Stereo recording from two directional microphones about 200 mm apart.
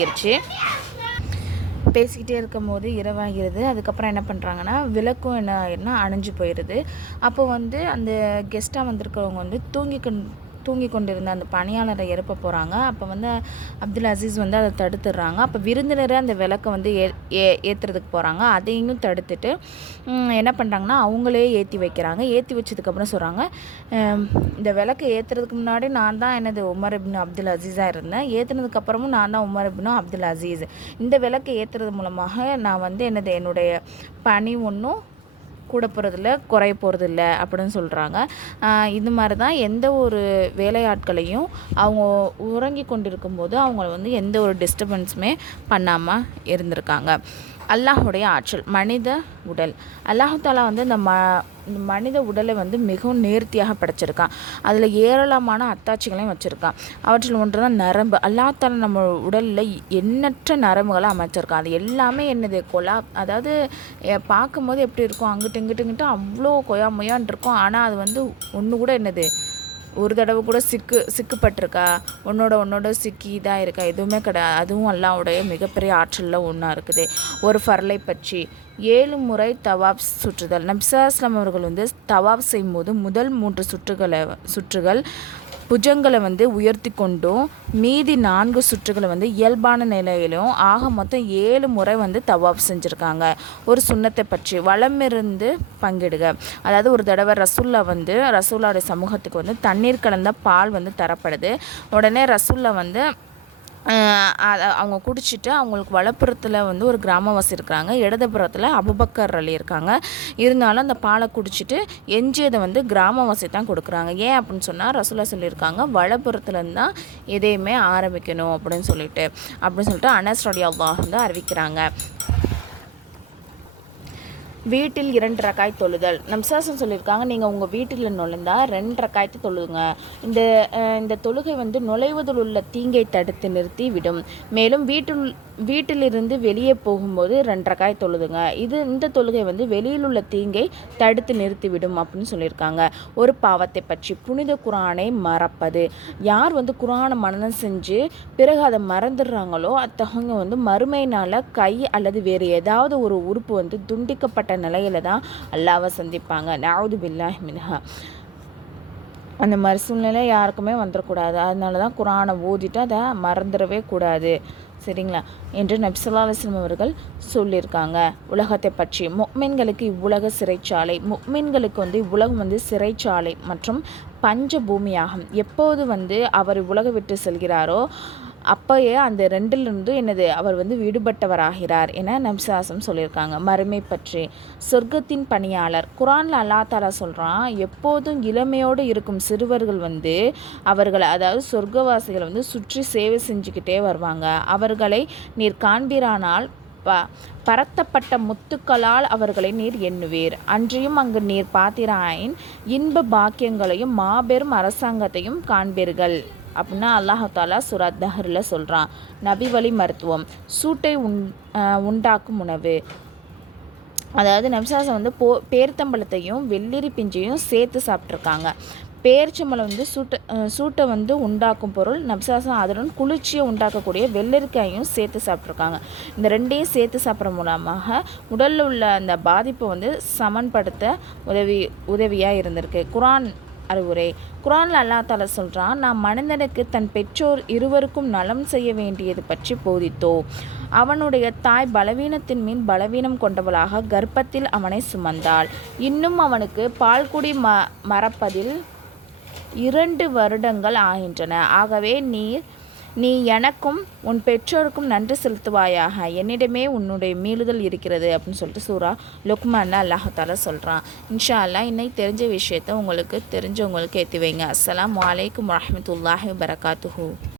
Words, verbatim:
ஆயிடுச்சு. பேசிக்கிட்டே இருக்கும் போது இரவாகிறது. அதுக்கப்புறம் என்ன பண்ணுறாங்கன்னா விளக்கும் என்ன ஆயிடுனா அணைஞ்சு போயிடுது. அப்போ வந்து அந்த கெஸ்ட்டாக வந்திருக்கிறவங்க வந்து தூங்கி தூங்கி கொண்டிருந்த அந்த பணியாளரை எழுப்ப போகிறாங்க. அப்போ வந்து அப்துல் அசீஸ் வந்து அதை தடுத்துடுறாங்க. அப்போ விருந்தினரை அந்த விளக்கை வந்து ஏ ஏ ஏற்றுறதுக்கு போகிறாங்க. அதையும் தடுத்துட்டு என்ன பண்ணுறாங்கன்னா அவங்களே ஏற்றி வைக்கிறாங்க. ஏற்றி வச்சதுக்கப்புறம் சொல்கிறாங்க, இந்த விளக்கை ஏற்றுறதுக்கு முன்னாடி நான் தான் என்னது உமர் இப்னு அப்துல் அசீஸாக இருந்தேன், ஏற்றுனதுக்கப்புறமும் நான் தான் உமர் இப்னு அப்துல் அசீஸ். இந்த விளக்கை ஏற்றுறது மூலமாக நான் வந்து என்னது என்னுடைய பணி ஒன்றும் கூட போகிறதில்ல, குறைய போகிறதில்ல அப்படின்னு சொல்கிறாங்க. இது மாதிரி தான் எந்த ஒரு வேலையாட்களையும் அவங்க உறங்கி கொண்டிருக்கும்போது அவங்கள வந்து எந்த ஒரு டிஸ்டர்பன்ஸுமே பண்ணாமல் இருந்திருக்காங்க. அல்லாஹுடைய ஆற்றல், மனித உடல். அல்லாஹு தாலா வந்து இந்த ம மனித உடலை வந்து மிகவும் நேர்த்தியாக படைச்சிருக்கான். அதில் ஏராளமான அத்தாட்சிகளையும் வச்சுருக்கான். அவற்றில் ஒன்று தான் நரம்பு. அல்லாஹு தாலா நம்ம உடலில் எண்ணற்ற நரம்புகளை அமைச்சிருக்கான். அது எல்லாமே என்னது கொலா, அதாவது பார்க்கும்போது எப்படி இருக்கும், அங்கிட்டு இங்கிட்டு இங்கிட்டு அவ்வளோ கொயா மொயான் இருக்கும். ஆனால் அது வந்து ஒன்று கூட என்னது ஒரு தடவை கூட சிக்கு சிக்குப்பட்டிருக்கா, உன்னோட உன்னோட சிக்கி இதாக இருக்கா, எதுவுமே கிடையாது. அதுவும் அல்லாஹ்வுடைய மிகப்பெரிய ஆற்றலில் ஒன்றா இருக்குது. ஒரு ஃபர்லை பற்றி ஏழு முறை தவாப் சுற்றுதல். நபி ஸல்லல்லாஹு அலைஹி வஸல்லம் அவர்கள் வந்து தவாப் செய்யும்போது முதல் மூன்று சுற்றுகளை சுற்றுகள் புஜங்களை வந்து உயர்த்தி கொண்டும் மீதி நான்கு சுற்றுகளை வந்து இயல்பான நிலையிலும் ஆக மொத்தம் ஏழு முறை வந்து தவாப் செஞ்சுருக்காங்க. ஒரு சுன்னத்தை பற்றி வலமிருந்து பங்கிடுக. அதாவது ஒரு தடவை ரசூல்லா வந்து ரசூல்லாவுடைய சமூகத்துக்கு வந்து தண்ணீர் கலந்த பால் வந்து தரப்படுது. உடனே ரசூல்லா வந்து அவங்க குடிச்சிட்டு அவங்களுக்கு வலப்புறத்தில் வந்து ஒரு கிராமவாசி இருக்கிறாங்க, இடதுபுறத்தில் அபுபக்கர் அலி இருக்காங்க. இருந்தாலும் அந்த பாலை குடிச்சிட்டு எஞ்சியதை வந்து கிராமவாசி தான் கொடுக்குறாங்க. ஏன் அப்படின்னு சொன்னால் ரசூலா சொல்லியிருக்காங்க வலப்புறத்துலேருந்து தான் எதையுமே ஆரம்பிக்கணும் அப்படின்னு சொல்லிட்டு அப்படின்னு சொல்லிட்டு அனஸ் ரலியல்லாஹு வந்து அறிவிக்கிறாங்க. வீட்டில் இரண்டு ரக்காய் தொழுதல். நம்சாசன் சொல்லியிருக்காங்க, நீங்கள் உங்கள் வீட்டில் நுழைந்தால் ரெண்டு ரக்காய்த்து தொழுதுங்க. இந்த இந்த தொழுகை வந்து நுழைவதில் உள்ள தீங்கை தடுத்து நிறுத்தி விடும். மேலும் வீட்டில் வீட்டிலிருந்து வெளியே போகும்போது ரெண்டு ரக்காய் தொழுதுங்க. இது இந்த தொழுகை வந்து வெளியில் உள்ள தீங்கை தடுத்து நிறுத்திவிடும் அப்படின்னு சொல்லியிருக்காங்க. ஒரு பாவத்தை பற்றி புனித குரானை மறப்பது. யார் வந்து குரானை மனனம் செஞ்சு பிறகு அதை மறந்துடுறாங்களோ அத்தவங்க வந்து மறுமையினால் கை அல்லது வேறு ஏதாவது ஒரு உறுப்பு வந்து துண்டிக்கப்பட்ட நிலையில தான் அல்லாஹ்வை சந்திப்பாங்க. நஅூது பில்லாஹி மின்ஹா. அந்த மாதிரி சூழ்நிலை யாருக்குமே வந்துடக்கூடாது. அதனால தான் குரானை ஓதிட்டு அதை மறந்துடவே கூடாது, சரிங்களா என்று நபி ஸல்லல்லாஹு அலைஹி வஸல்லம் அவர்கள் சொல்லியிருக்காங்க. உலகத்தை பற்றி முஃமின்களுக்கு இவ்வுலக சிறைச்சாலை. முஃமின்களுக்கு வந்து இவ்வுலகம் வந்து சிறைச்சாலை மற்றும் பஞ்ச பூமியாகும். எப்போது வந்து அவர் உலக விட்டு செல்கிறாரோ அப்போயே அந்த ரெண்டிலிருந்து என்னது அவர் வந்து விடுபட்டவராகிறார் என நபிசாசம் சொல்லியிருக்காங்க. மறுமை பற்றி சொர்க்கத்தின் பணியாளர். குரானில் அல்லாஹ் தஆலா சொல்கிறான், எப்போதும் இளமையோடு இருக்கும் சிறுவர்கள் வந்து அவர்களை அதாவது சொர்க்கவாசிகளை வந்து சுற்றி சேவை செஞ்சுக்கிட்டே வருவாங்க. அவர்களை நீர் காண்பீரானால் ப பரத்தப்பட்ட முத்துக்களால் அவர்களை நீர் எண்ணுவீர். அன்றியும் அங்கு நீர் பார்த்தீராயின் இன்ப பாக்கியங்களையும் மாபெரும் அரசாங்கத்தையும் காண்பீர்கள் அப்படின்னா அல்லாஹ் தாலா சூரா தஹ்ரில் சொல்கிறான். நபி வழி மருத்துவம். சூட்டை உண் உண்டாக்கும் உணவு. அதாவது நபிசாசம் வந்து போ பேர்த்தம்பழத்தையும் வெள்ளரி பிஞ்சையும் சேர்த்து சாப்பிட்ருக்காங்க. பேரிச்சம்பழம் வந்து சூட்டை சூட்டை வந்து உண்டாக்கும் பொருள். நபிசாசம் அதனுடன் குளிர்ச்சியை உண்டாக்கக்கூடிய வெள்ளரிக்காயும் சேர்த்து சாப்பிட்ருக்காங்க. இந்த ரெண்டையும் சேர்த்து சாப்பிட்ற மூலமாக உடலில் உள்ள அந்த பாதிப்பை வந்து சமன்படுத்த உதவி உதவியாக இருந்திருக்கு. குரான் அறிவுரை. குரானில் அல்லாஹ் தஆலா சொல்கிறான், நாம் மனிதனுக்கு தன் பெற்றோர் இருவருக்கும் நலம் செய்ய வேண்டியது பற்றி போதித்தோ. அவனுடைய தாய் பலவீனத்தின் மீன் பலவீனம் கொண்டவளாக கர்ப்பத்தில் அவனை சுமந்தாள். இன்னும் அவனுக்கு பால்குடி ம மறப்பதில் இரண்டு வருடங்கள் ஆகின்றன. ஆகவே நீர் நீ எனக்கும் உன் பெற்றோருக்கும் நன்றி செலுத்துவாயாக, என்னிடமே உன்னுடைய மீளுதல் இருக்கிறது அப்படின்னு சொல்லிட்டு சூரா லுக்மான்ல அல்லாஹ் தஆலா சொல்கிறான். இன்ஷா அல்லாஹ் இன்னைக்கு தெரிஞ்ச விஷயத்தை உங்களுக்கு தெரிஞ்சவங்களுக்கு ஏற்றி வைங்க. அஸ்ஸலாமு அலைக்கும் வரஹ்மத்துல்லாஹி வபரகாத்துஹு.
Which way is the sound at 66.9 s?
45° right (ahead or behind).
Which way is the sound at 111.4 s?
50° right (ahead or behind).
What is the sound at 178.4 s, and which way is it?
A woman's voice, 30° right (ahead or behind).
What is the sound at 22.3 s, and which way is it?
Speech, 40° right (ahead or behind).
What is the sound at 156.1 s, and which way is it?
Speech, 30° right (ahead or behind).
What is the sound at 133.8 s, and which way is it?
Speech, 30° right (ahead or behind).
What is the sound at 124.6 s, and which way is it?
Speech, 40° right (ahead or behind).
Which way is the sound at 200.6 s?
25° right (ahead or behind).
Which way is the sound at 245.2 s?
35° right (ahead or behind).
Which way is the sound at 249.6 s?
30° right (ahead or behind).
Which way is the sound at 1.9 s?
45° right (ahead or behind).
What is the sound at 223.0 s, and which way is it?
A woman's voice, 30° right (ahead or behind).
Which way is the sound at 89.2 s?
55° right (ahead or behind).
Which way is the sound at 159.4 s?
30° right (ahead or behind).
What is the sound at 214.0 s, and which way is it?
A woman's voice, 35° right (ahead or behind).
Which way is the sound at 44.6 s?
45° right (ahead or behind).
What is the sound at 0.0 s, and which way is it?
A woman's voice, 40° right (ahead or behind).